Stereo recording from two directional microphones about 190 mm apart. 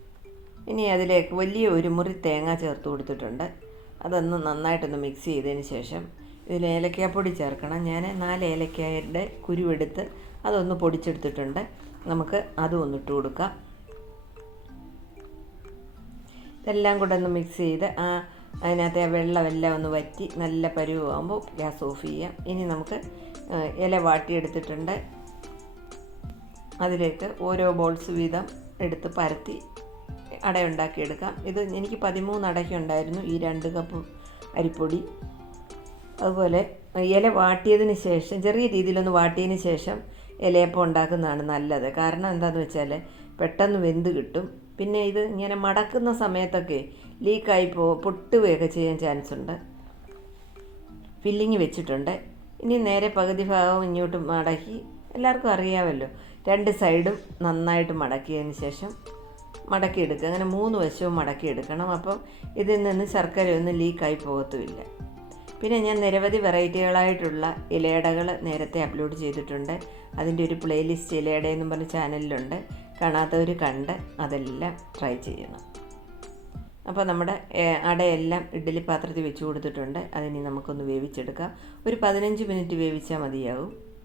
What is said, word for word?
ഇനി അതിലേക്ക് വലിയ ഒരു മുറി തേങ്ങ ചേർത്ത് കൊടുത്തിട്ടുണ്ട്. അതൊന്ന് നന്നായിട്ടൊന്ന് മിക്സ് ചെയ്തതിന് ശേഷം ഇതിൽ ഏലക്കാപ്പൊടി ചേർക്കണം. ഞാൻ നാല് ഏലക്കായുടെ കുരുവെടുത്ത് അതൊന്ന് പൊടിച്ചെടുത്തിട്ടുണ്ട്. നമുക്ക് അതും ഒന്ന് ഇട്ട് കൊടുക്കാം. ഇതെല്ലാം കൂടെ ഒന്ന് മിക്സ് ചെയ്ത് ആ അതിനകത്തെ വെള്ളമെല്ലാം ഒന്ന് വറ്റി നല്ല പരുവാകുമ്പോൾ ഗ്യാസ് ഓഫ് ചെയ്യാം. ഇനി നമുക്ക് ഇല വാട്ടിയെടുത്തിട്ടുണ്ട്. അതിലേക്ക് ഓരോ ബോൾസ് വീതം എടുത്ത് പരത്തി അടയുണ്ടാക്കിയെടുക്കാം. ഇത് എനിക്ക് പതിമൂന്ന് അടയ്ക്കുണ്ടായിരുന്നു ഈ രണ്ട് കപ്പ് അരിപ്പൊടി. അതുപോലെ ഇല വാട്ടിയതിന് ശേഷം ചെറിയ രീതിയിലൊന്ന് വാട്ടിയതിന് ശേഷം ഇലയപ്പം ഉണ്ടാക്കുന്നതാണ് നല്ലത്. കാരണം എന്താണെന്ന് വെച്ചാൽ പെട്ടെന്ന് വെന്ത് കിട്ടും. പിന്നെ ഇത് ഇങ്ങനെ മടക്കുന്ന സമയത്തൊക്കെ ലീക്കായി പോ പൊട്ടുകയൊക്കെ ചെയ്യാൻ ചാൻസ് ഉണ്ട്. ഫില്ലിങ് വെച്ചിട്ടുണ്ട്. ഇനി നേരെ പകുതി ഭാഗം ഇങ്ങോട്ട് മടക്കി, എല്ലാവർക്കും അറിയാമല്ലോ, രണ്ട് സൈഡും നന്നായിട്ട് മടക്കിയതിന് ശേഷം മടക്കിയെടുക്കുക. അങ്ങനെ മൂന്ന് വശവും മടക്കിയെടുക്കണം. അപ്പം ഇതിൽ നിന്ന് ശർക്കരയൊന്നും ലീക്കായി പോകത്തുമില്ല. പിന്നെ ഞാൻ നിരവധി വെറൈറ്റികളായിട്ടുള്ള ഇലയടകൾ നേരത്തെ അപ്ലോഡ് ചെയ്തിട്ടുണ്ട്. അതിൻ്റെ ഒരു പ്ലേലിസ്റ്റ് ഇലയട എന്നും പറഞ്ഞ ചാനലിലുണ്ട്. കാണാത്തവർ കണ്ട് അതെല്ലാം ട്രൈ ചെയ്യണം. അപ്പോൾ നമ്മുടെ അടയെല്ലാം ഇഡ്ഡലി പാത്രത്തിൽ വെച്ച് കൊടുത്തിട്ടുണ്ട്. അതിനി നമുക്കൊന്ന് വേവിച്ചെടുക്കാം. ഒരു പതിനഞ്ച് മിനിറ്റ് വേവിച്ചാൽ മതിയാവും.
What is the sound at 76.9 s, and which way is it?
Speech, 30° right (ahead or behind).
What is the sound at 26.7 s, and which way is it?
A woman's voice, 30° right (ahead or behind).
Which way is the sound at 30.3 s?
30° right (ahead or behind).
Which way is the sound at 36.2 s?
30° right (ahead or behind).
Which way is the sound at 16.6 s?
30° right (ahead or behind).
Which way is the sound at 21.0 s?
25° right (ahead or behind).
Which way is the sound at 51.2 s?
30° right (ahead or behind).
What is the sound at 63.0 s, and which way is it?
Speech, 30° right (ahead or behind).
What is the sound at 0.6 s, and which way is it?
Speech, 30° right (ahead or behind).